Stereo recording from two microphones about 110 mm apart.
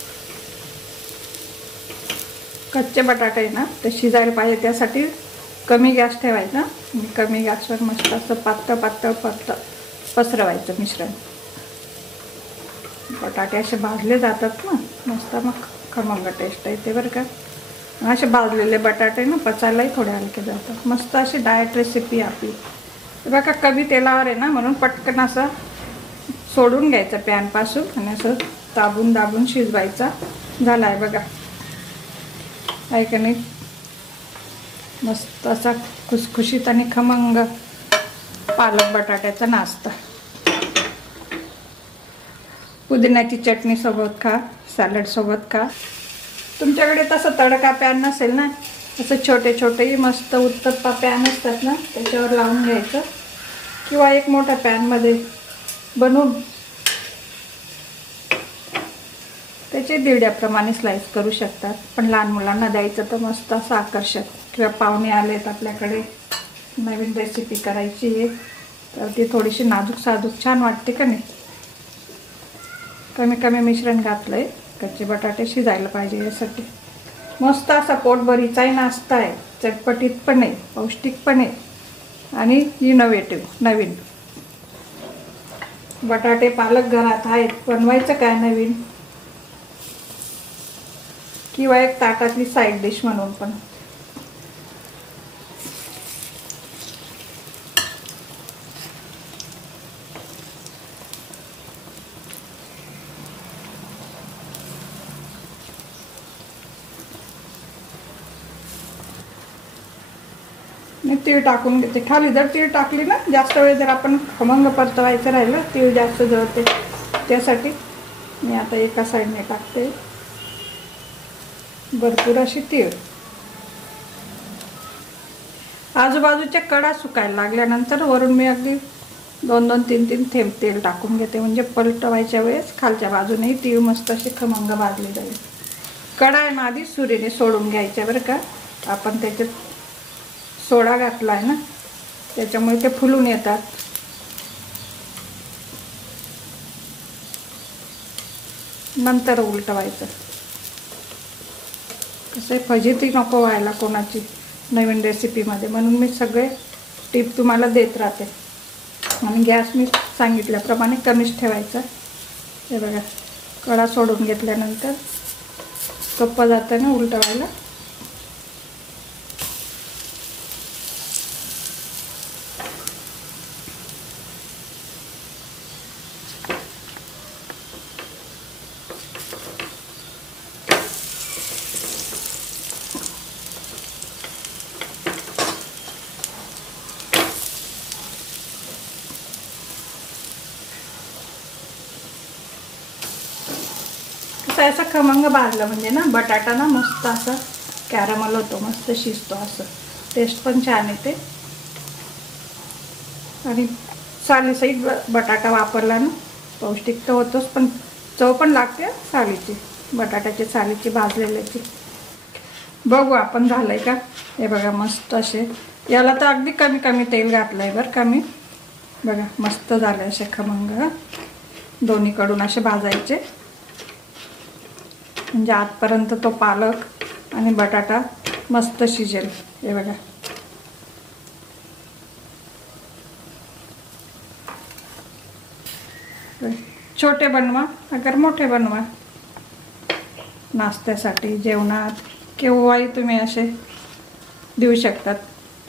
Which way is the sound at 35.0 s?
Centre (ahead or behind).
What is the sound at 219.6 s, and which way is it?
Speech, 40° left (ahead or behind).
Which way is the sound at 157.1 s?
30° left (ahead or behind).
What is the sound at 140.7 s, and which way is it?
A woman's voice, 25° left (ahead or behind).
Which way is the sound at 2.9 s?
35° left (ahead or behind).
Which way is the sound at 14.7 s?
35° left (ahead or behind).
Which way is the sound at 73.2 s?
30° left (ahead or behind).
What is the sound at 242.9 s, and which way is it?
A woman's voice, 40° left (ahead or behind).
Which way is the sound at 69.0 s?
30° left (ahead or behind).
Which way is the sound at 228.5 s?
25° left (ahead or behind).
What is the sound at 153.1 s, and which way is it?
Speech, 40° left (ahead or behind).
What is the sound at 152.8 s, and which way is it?
A woman's voice, 25° left (ahead or behind).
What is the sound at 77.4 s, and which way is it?
Speech, 25° left (ahead or behind).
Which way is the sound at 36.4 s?
40° left (ahead or behind).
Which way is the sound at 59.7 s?
30° left (ahead or behind).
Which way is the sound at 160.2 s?
35° left (ahead or behind).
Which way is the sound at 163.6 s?
35° left (ahead or behind).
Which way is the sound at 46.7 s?
35° left (ahead or behind).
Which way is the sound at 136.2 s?
35° left (ahead or behind).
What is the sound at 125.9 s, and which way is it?
A woman's voice, 35° left (ahead or behind).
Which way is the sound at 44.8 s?
50° left (ahead or behind).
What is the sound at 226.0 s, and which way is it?
Speech, 20° left (ahead or behind).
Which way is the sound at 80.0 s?
30° left (ahead or behind).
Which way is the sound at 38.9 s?
55° left (ahead or behind).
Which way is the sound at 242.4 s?
60° left (ahead or behind).